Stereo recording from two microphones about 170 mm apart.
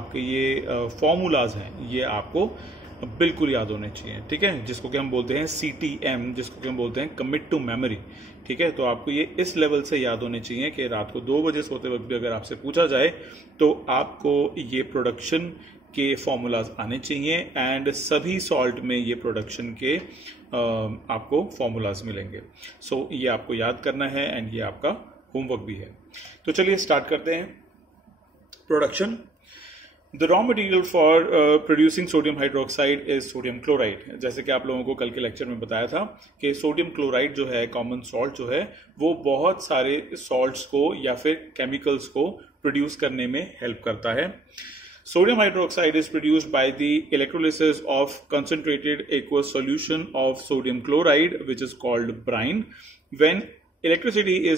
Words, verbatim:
आपके ये फॉर्मूलाज हैं ये आपको बिल्कुल याद होने चाहिए, ठीक है, जिसको कि हम बोलते हैं सी टी एम, जिसको कि हम बोलते हैं कमिट टू मेमोरी, ठीक है। तो आपको ये इस लेवल से याद होने चाहिए कि रात को दो बजे सोते वक्त भी अगर आपसे पूछा जाए तो आपको ये प्रोडक्शन के फॉर्मूलाज आने चाहिए एंड सभी सॉल्ट में ये प्रोडक्शन के आ, आपको फॉर्मूलाज मिलेंगे। सो so, ये आपको याद करना है एंड ये आपका होमवर्क भी है। तो चलिए स्टार्ट करते हैं। Production, the raw material for producing sodium hydroxide is sodium chloride. जैसे कि आप लोगों को कल के लेक्चर में बताया था कि सोडियम क्लोराइड जो है, कॉमन सॉल्ट जो है, वो बहुत सारे सॉल्ट्स को या फिर केमिकल्स को प्रोड्यूस करने में हेल्प करता है। Sodium hydroxide is produced by the electrolysis of concentrated aqueous solution of sodium chloride, which is called brine. When electricity is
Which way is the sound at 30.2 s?
50° right (ahead or behind).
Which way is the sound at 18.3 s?
35° right (ahead or behind).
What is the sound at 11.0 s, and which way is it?
A man's voice, 25° right (ahead or behind).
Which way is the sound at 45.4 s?
45° right (ahead or behind).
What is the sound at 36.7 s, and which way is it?
Speech, 40° right (ahead or behind).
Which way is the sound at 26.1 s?
45° right (ahead or behind).